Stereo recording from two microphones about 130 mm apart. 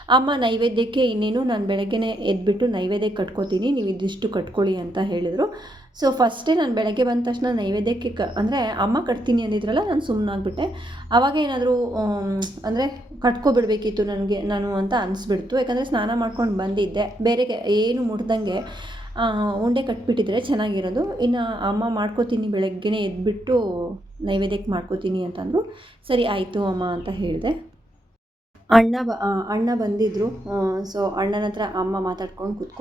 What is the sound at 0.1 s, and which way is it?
A woman's voice, 40° right (ahead or behind).